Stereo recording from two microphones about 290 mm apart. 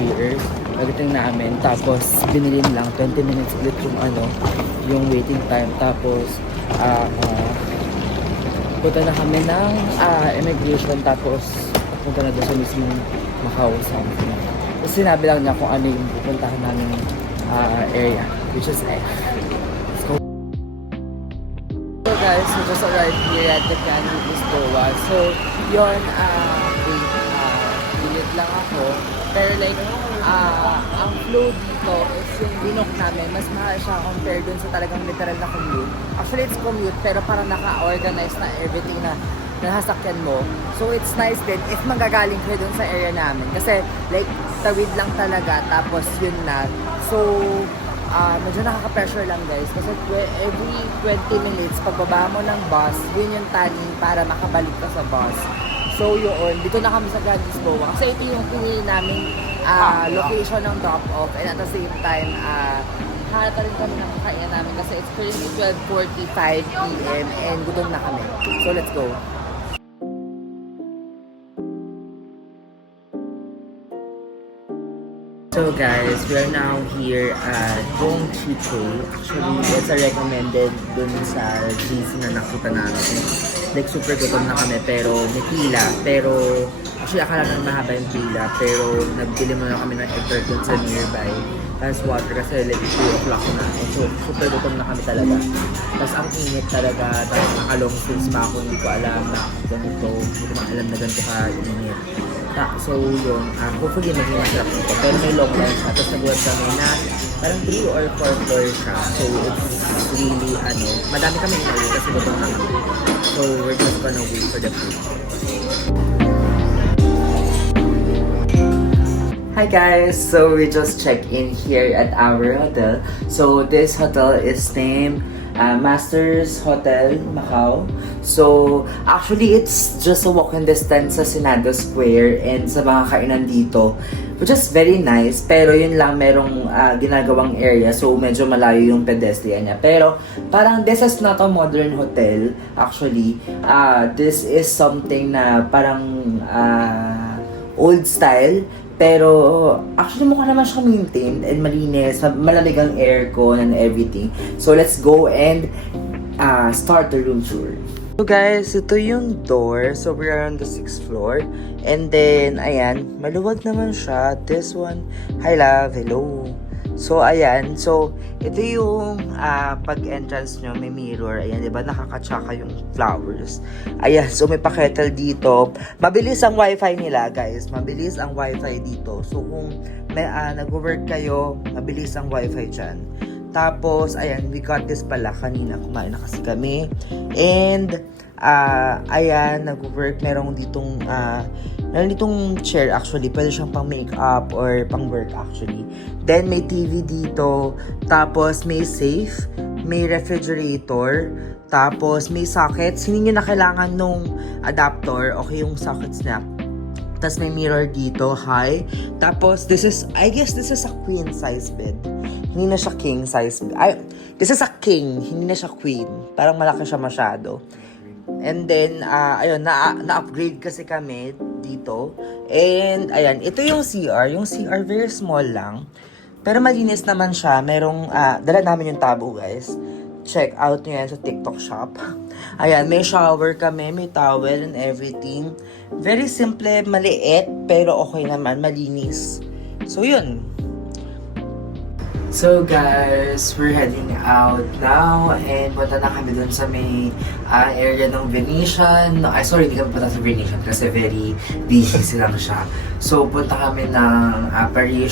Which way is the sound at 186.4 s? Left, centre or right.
Centre.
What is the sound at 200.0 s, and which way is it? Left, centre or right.
Speech, centre.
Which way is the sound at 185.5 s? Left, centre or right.
Centre.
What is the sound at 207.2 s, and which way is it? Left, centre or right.
Speech, centre.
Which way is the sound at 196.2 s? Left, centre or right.
Centre.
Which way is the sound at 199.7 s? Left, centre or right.
Centre.